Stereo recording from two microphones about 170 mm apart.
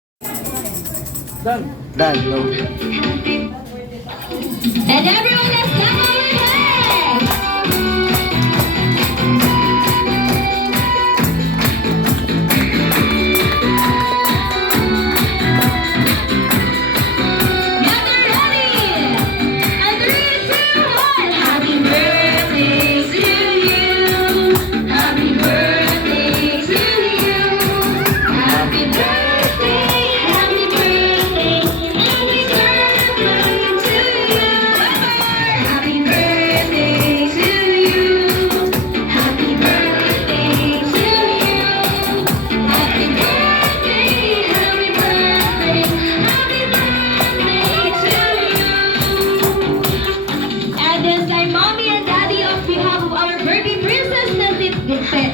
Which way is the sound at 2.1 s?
50° right (ahead or behind).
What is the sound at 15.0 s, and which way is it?
Music, 90° right.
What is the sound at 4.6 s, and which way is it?
Music, 50° right (ahead or behind).